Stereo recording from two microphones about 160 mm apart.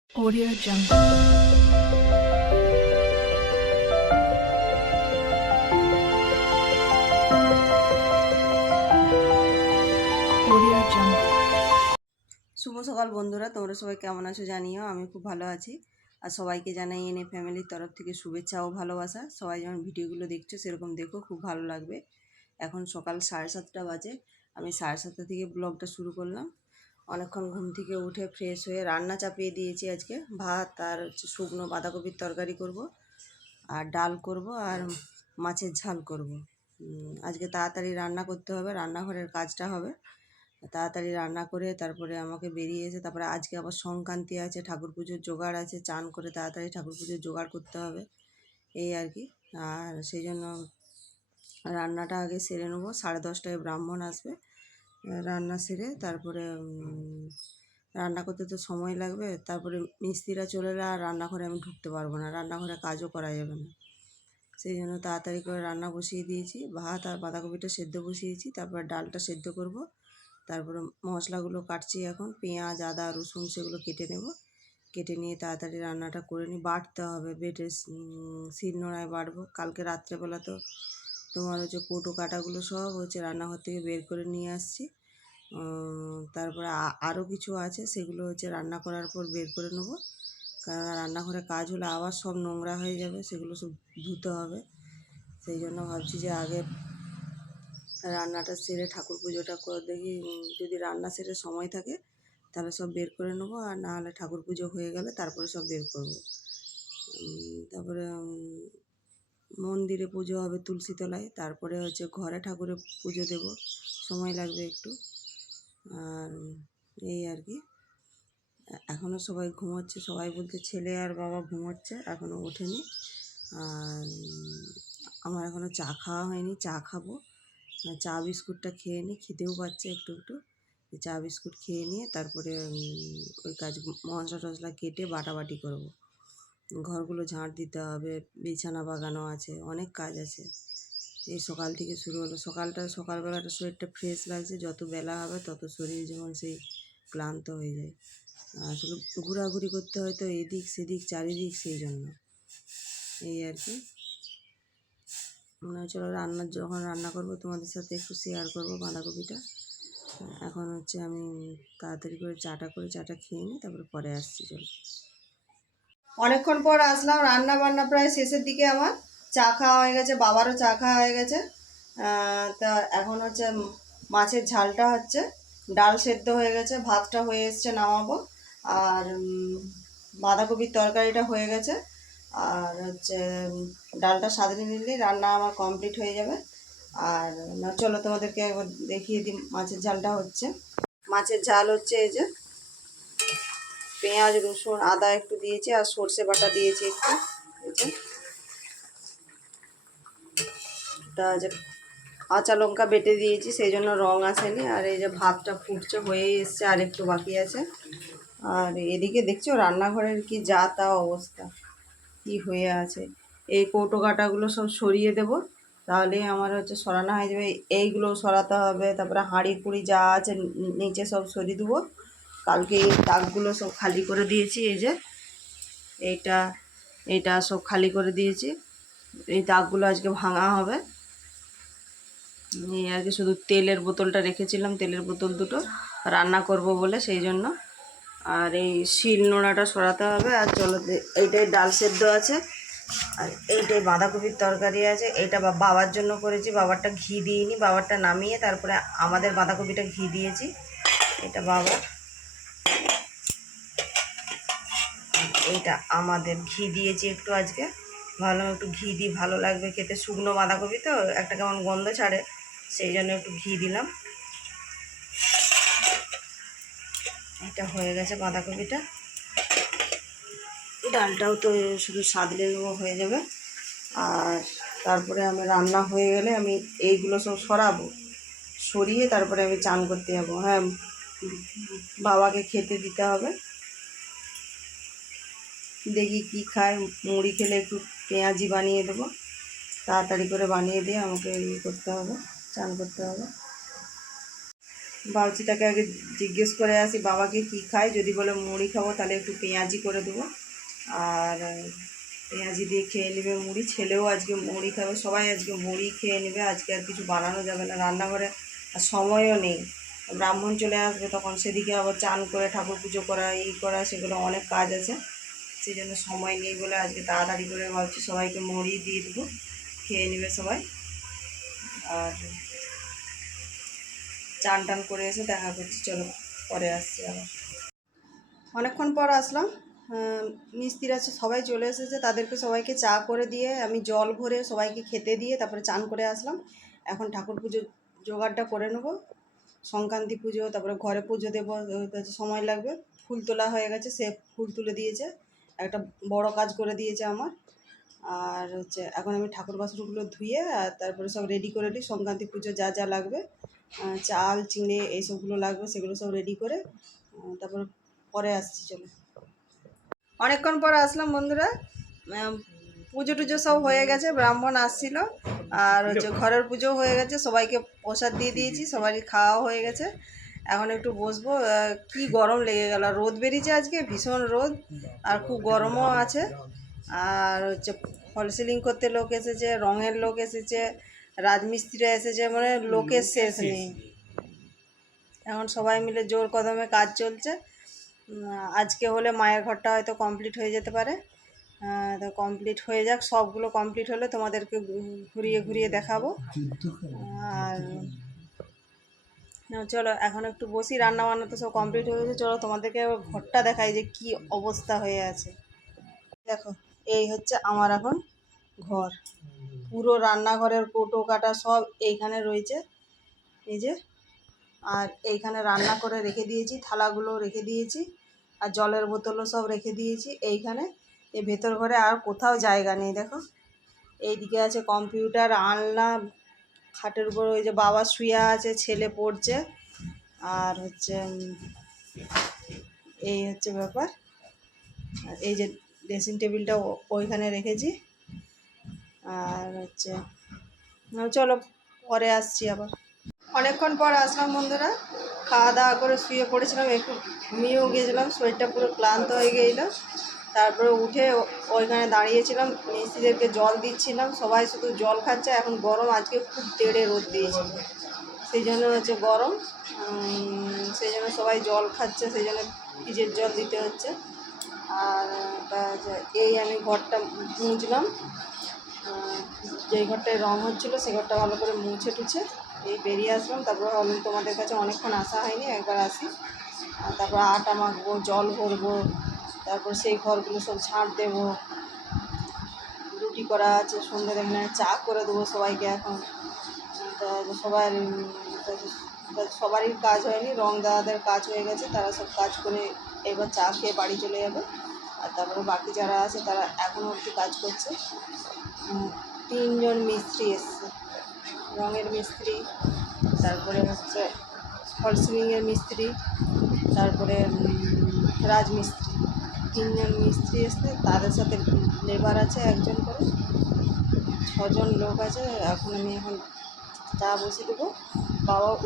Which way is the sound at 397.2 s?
15° left (ahead or behind).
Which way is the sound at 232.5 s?
5° left (ahead or behind).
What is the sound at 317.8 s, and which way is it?
Speech, 10° left (ahead or behind).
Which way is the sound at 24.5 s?
10° left (ahead or behind).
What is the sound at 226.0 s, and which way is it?
Speech, 10° left (ahead or behind).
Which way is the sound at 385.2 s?
15° left (ahead or behind).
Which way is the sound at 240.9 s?
20° left (ahead or behind).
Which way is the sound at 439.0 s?
20° left (ahead or behind).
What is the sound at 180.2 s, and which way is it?
Speech, 15° left (ahead or behind).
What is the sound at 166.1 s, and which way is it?
Speech, 10° left (ahead or behind).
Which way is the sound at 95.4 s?
10° left (ahead or behind).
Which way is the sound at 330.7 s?
15° left (ahead or behind).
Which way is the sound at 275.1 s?
35° left (ahead or behind).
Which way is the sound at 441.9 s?
20° left (ahead or behind).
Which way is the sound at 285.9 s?
30° left (ahead or behind).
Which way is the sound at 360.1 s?
15° left (ahead or behind).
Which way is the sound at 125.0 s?
15° left (ahead or behind).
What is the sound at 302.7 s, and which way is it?
Speech, 15° left (ahead or behind).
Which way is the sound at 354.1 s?
15° left (ahead or behind).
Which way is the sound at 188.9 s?
15° left (ahead or behind).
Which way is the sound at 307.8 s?
10° left (ahead or behind).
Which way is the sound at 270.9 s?
25° left (ahead or behind).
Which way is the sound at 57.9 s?
10° left (ahead or behind).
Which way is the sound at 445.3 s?
15° left (ahead or behind).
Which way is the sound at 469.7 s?
15° left (ahead or behind).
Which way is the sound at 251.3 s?
20° left (ahead or behind).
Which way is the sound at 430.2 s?
15° left (ahead or behind).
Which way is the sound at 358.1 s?
15° left (ahead or behind).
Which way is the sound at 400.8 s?
15° left (ahead or behind).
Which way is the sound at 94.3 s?
10° left (ahead or behind).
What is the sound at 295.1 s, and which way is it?
Speech, 10° left (ahead or behind).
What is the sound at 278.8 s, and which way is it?
Speech, 15° left (ahead or behind).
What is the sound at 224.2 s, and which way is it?
Speech, centre (ahead or behind).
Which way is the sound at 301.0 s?
10° left (ahead or behind).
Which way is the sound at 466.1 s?
20° left (ahead or behind).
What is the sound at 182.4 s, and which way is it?
Speech, 25° left (ahead or behind).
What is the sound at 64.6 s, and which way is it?
Speech, 10° left (ahead or behind).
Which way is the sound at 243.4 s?
20° left (ahead or behind).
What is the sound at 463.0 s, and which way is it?
Speech, 10° left (ahead or behind).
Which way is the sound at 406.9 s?
15° left (ahead or behind).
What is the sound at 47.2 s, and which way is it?
Speech, 15° left (ahead or behind).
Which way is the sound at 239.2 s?
10° left (ahead or behind).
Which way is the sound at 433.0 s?
20° left (ahead or behind).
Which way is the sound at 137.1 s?
10° left (ahead or behind).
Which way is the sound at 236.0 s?
Centre (ahead or behind).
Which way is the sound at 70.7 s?
10° left (ahead or behind).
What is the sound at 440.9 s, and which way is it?
Speech, 15° left (ahead or behind).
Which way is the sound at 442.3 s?
20° left (ahead or behind).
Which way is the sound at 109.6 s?
10° left (ahead or behind).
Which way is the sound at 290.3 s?
15° left (ahead or behind).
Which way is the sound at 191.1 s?
Centre (ahead or behind).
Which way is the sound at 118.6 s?
10° left (ahead or behind).